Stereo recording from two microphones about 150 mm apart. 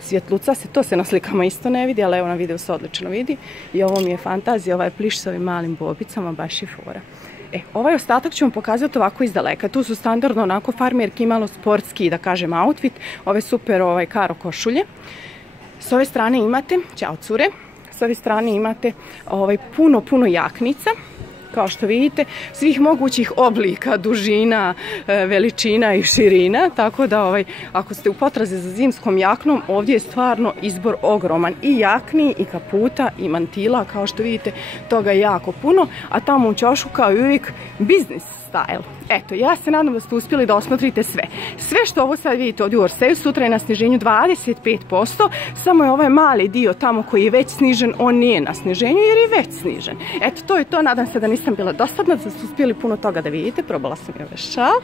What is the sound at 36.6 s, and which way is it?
Speech, 15° left (ahead or behind).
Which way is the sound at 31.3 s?
15° right (ahead or behind).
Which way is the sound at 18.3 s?
10° right (ahead or behind).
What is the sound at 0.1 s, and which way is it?
Speech, 5° right (ahead or behind).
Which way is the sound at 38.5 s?
20° left (ahead or behind).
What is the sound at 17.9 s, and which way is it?
Speech, 10° right (ahead or behind).